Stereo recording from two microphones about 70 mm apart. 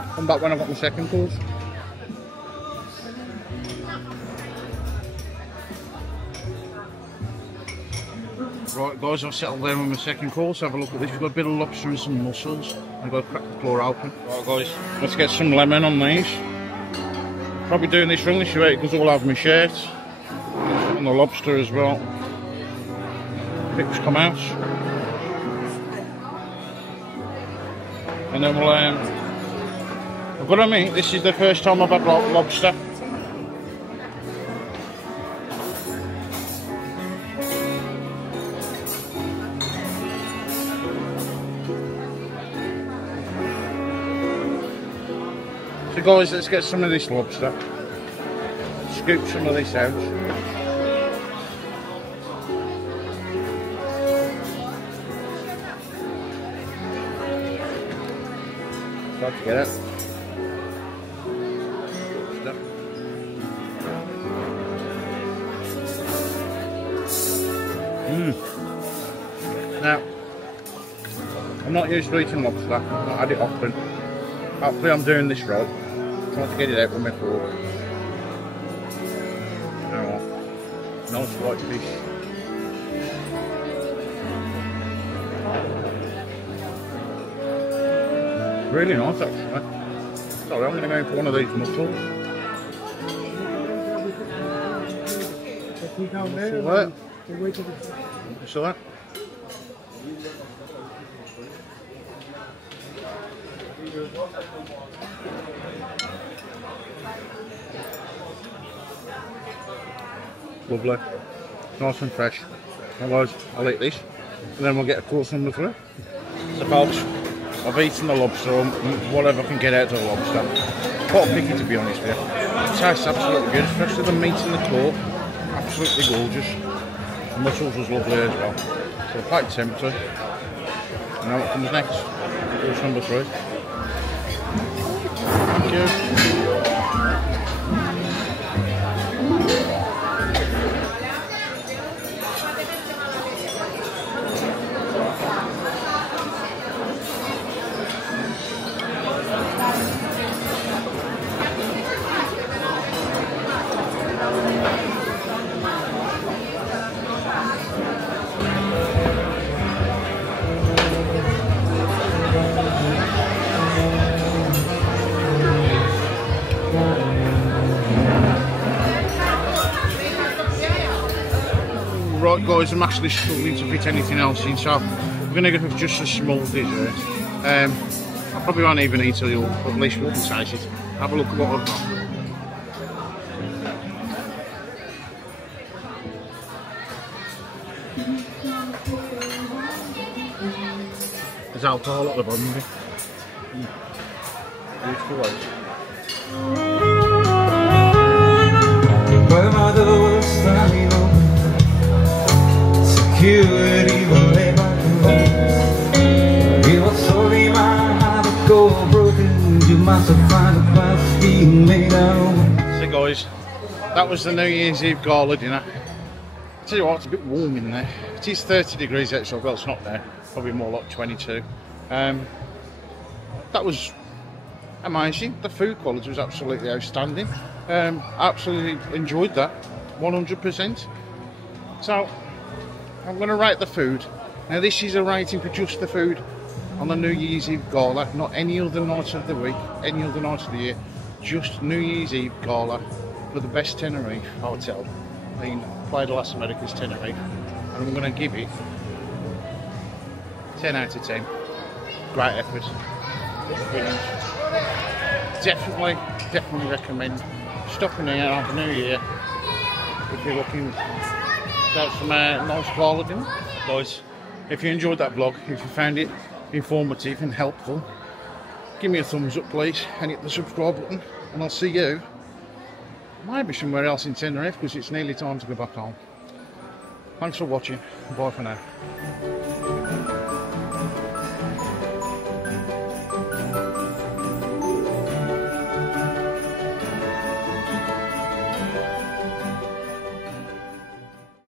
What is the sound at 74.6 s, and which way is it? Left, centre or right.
Speech, centre.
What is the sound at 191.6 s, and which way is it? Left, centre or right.
Speech, centre.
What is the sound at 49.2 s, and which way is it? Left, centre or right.
Speech, centre.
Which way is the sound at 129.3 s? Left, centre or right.
Centre.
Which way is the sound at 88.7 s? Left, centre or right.
Centre.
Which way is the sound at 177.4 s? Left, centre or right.
Centre.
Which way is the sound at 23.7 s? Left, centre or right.
Centre.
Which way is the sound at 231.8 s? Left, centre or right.
Centre.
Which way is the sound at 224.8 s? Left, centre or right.
Centre.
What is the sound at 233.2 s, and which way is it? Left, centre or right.
Speech, centre.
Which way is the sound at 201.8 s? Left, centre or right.
Centre.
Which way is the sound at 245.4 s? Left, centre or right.
Centre.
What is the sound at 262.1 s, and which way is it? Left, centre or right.
Speech, centre.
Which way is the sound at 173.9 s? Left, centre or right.
Centre.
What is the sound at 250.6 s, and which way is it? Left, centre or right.
A man's voice, centre.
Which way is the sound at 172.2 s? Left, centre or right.
Centre.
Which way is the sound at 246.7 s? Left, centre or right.
Centre.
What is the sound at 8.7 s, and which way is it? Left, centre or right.
Speech, centre.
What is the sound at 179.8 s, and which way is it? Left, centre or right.
Speech, centre.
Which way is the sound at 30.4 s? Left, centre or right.
Centre.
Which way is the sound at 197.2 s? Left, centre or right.
Centre.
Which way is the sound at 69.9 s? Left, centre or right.
Centre.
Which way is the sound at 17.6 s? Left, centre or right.
Centre.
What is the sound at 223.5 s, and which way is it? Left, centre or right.
Speech, centre.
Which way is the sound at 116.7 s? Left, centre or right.
Centre.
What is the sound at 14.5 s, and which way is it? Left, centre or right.
Speech, centre.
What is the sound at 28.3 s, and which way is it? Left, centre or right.
A man's voice, centre.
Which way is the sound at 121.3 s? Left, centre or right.
Centre.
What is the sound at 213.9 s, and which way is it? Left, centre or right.
Speech, centre.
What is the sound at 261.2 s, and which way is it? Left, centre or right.
Children playing, left.